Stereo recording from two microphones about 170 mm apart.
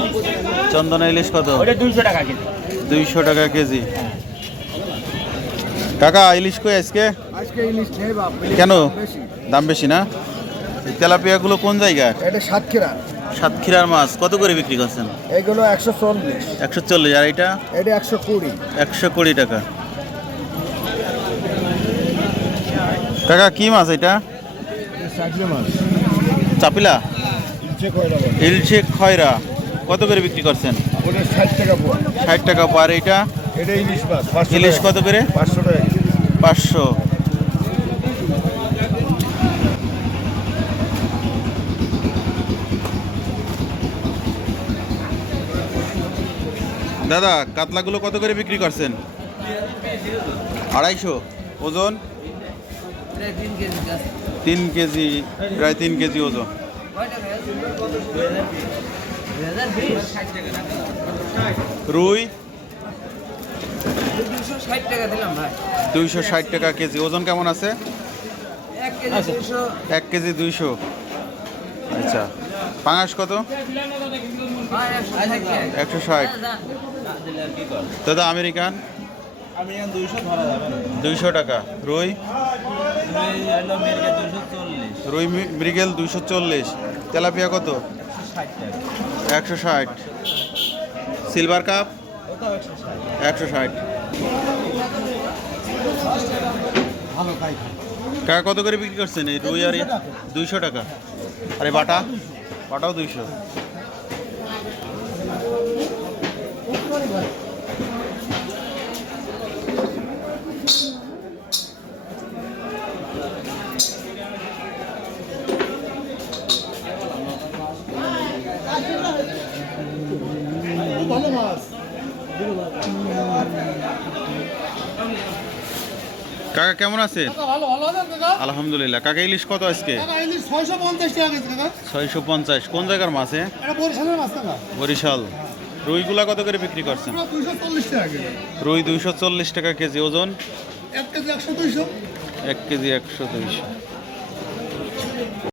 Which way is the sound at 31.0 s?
65° right (ahead or behind).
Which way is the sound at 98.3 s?
10° right (ahead or behind).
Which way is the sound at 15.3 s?
30° right (ahead or behind).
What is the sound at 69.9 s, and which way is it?
A man's voice, 10° right (ahead or behind).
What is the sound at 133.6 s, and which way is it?
Speech, 25° right (ahead or behind).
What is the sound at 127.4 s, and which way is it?
A woman's voice, 30° right (ahead or behind).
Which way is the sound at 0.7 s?
15° left (ahead or behind).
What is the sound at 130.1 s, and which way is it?
A woman's voice, 40° right (ahead or behind).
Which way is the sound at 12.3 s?
30° right (ahead or behind).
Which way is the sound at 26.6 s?
5° right (ahead or behind).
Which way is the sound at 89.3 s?
5° right (ahead or behind).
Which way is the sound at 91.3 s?
Centre (ahead or behind).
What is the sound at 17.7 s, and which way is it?
Speech, 20° left (ahead or behind).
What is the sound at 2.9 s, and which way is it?
A man's voice, 10° left (ahead or behind).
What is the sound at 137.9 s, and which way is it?
Speech, 65° right (ahead or behind).